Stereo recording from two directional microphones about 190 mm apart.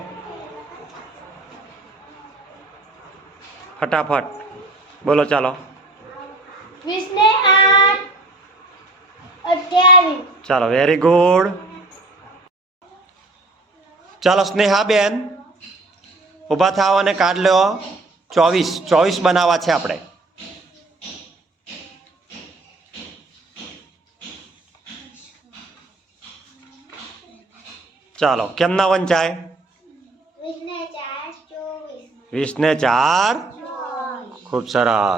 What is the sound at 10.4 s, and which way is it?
Speech, 5° left (ahead or behind).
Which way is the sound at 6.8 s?
25° left (ahead or behind).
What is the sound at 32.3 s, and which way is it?
A man's voice, 5° left (ahead or behind).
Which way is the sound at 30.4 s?
25° left (ahead or behind).